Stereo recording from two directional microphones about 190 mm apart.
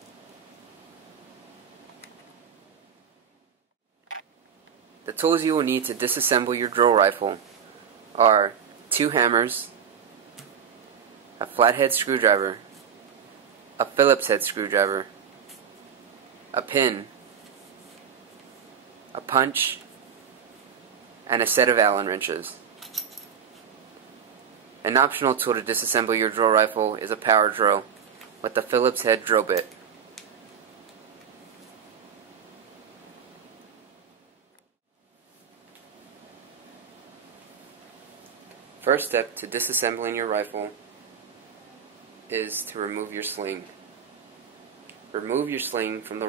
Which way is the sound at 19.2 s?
15° right (ahead or behind).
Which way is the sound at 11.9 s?
10° right (ahead or behind).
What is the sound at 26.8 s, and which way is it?
Speech, 30° right (ahead or behind).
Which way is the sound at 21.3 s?
15° right (ahead or behind).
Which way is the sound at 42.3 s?
10° right (ahead or behind).